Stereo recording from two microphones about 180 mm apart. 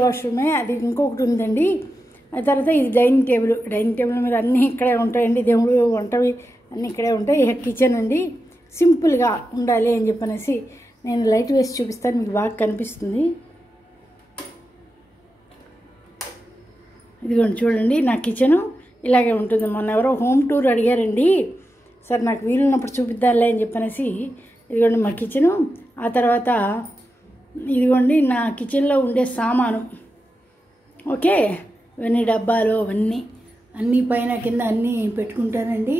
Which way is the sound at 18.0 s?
10° left (ahead or behind).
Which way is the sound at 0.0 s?
15° left (ahead or behind).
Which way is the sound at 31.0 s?
10° left (ahead or behind).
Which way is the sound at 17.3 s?
5° left (ahead or behind).